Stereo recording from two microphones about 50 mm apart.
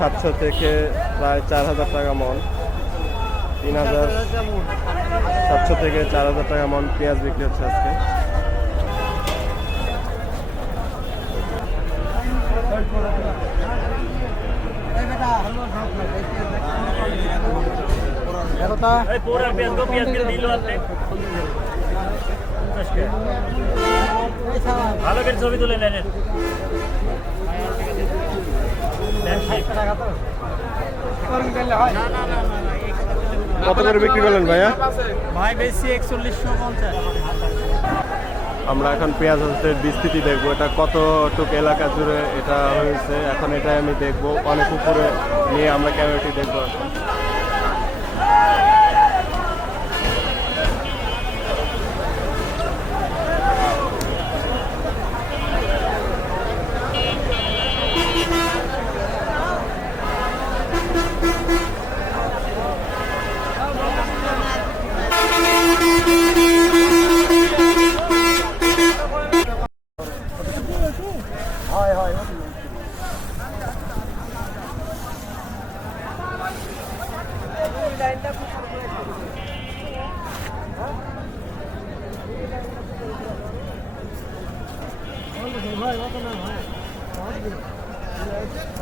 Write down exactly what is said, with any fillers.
সাতশো থেকে প্রায় চার হাজার টাকা মন, তিন হাজার সাতশো থেকে চার হাজার টাকা মন পেঁয়াজ বিক্রি হচ্ছে আজকে। ভালো করে ছবি তুলে নেন। কত করে বিক্রি করলেন ভাইয়া? ভাই বেশি একচল্লিশশো পঞ্চাশ। আমরা এখন পেঁয়াজ হাউসের বিস্তৃতি দেখবো, এটা কতটুকু এলাকা জুড়ে এটা হয়েছে এখন এটাই আমি দেখবো। অনেক উপরে নিয়ে আমরা ক্যামেরাটি দেখবো এখন। ভাই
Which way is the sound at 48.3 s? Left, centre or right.
Left.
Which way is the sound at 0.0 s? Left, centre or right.
Left.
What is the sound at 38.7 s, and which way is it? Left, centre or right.
Speech, left.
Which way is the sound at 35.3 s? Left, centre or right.
Right.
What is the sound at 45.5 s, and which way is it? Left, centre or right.
Speech, centre.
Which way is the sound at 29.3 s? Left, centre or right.
Left.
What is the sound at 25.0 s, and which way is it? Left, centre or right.
Speech, left.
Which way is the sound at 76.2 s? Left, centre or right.
Centre.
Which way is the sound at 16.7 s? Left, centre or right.
Centre.